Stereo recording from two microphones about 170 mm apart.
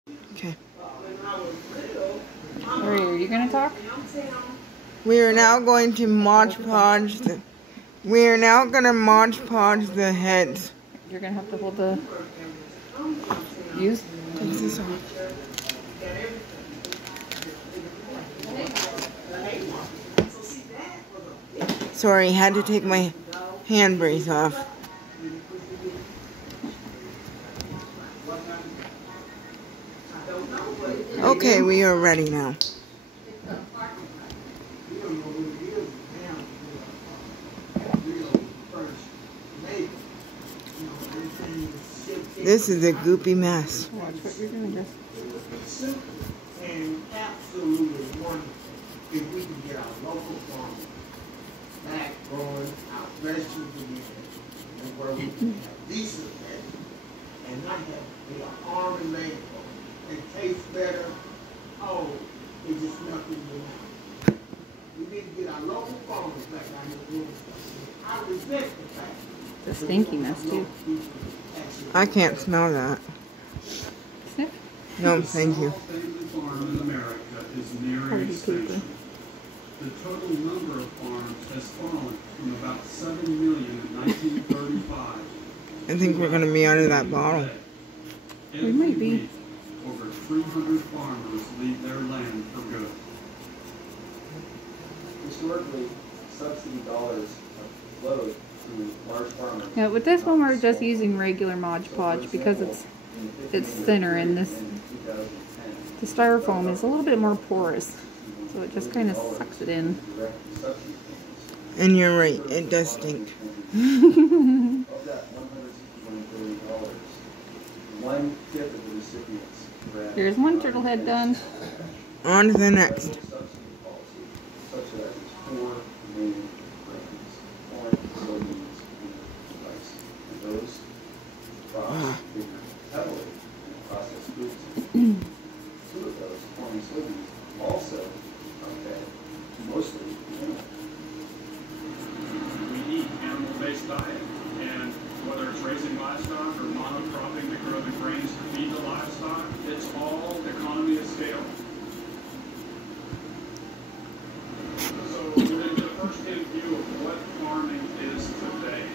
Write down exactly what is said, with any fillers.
Okay. Marie, are you going to talk? We are now going to Mod Podge the... We are now going to Mod Podge the heads. You're going to have to hold the... Use? Take this off. Sorry, had to take my hand brace off. Okay, we are ready now. This is a goopy mess. Watch what you're doing, Jess. And absolutely wonderful if we can get our local farmers back growing our vegetables again, and where we can have decent vegetables and not have to be an arm and leg and taste better. Oh, it's just nothing to know. We need to get our local farmers back out here doing stuff. I resent the fact. It's a stinky mess too. I can't smell that. Sniff? No, thank you. Farm in America is nearing extinction. The total number of farms has fallen from about seven million in nineteen thirty-five. I think we're going to be out of that bottle. We might be. Over three hundred farmers leave their land for good. Historically, subsidy dollars have flowed through large farmers. Yeah, with this one we're just using regular Mod Podge because it's it's thinner, and this the styrofoam is a little bit more porous, so it just kind of sucks it in. And you're right, it does stink. Here's one turtle head done. On to the next. Ah. We eat animal-based diet, and whether it's raising livestock or monocropping to grow the grains to feed the livestock, it's all economy of scale. So we're going to get a first-hand view of what farming is today.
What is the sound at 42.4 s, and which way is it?
Speech, 20° left (ahead or behind).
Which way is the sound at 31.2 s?
30° left (ahead or behind).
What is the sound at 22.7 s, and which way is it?
Speech, 15° left (ahead or behind).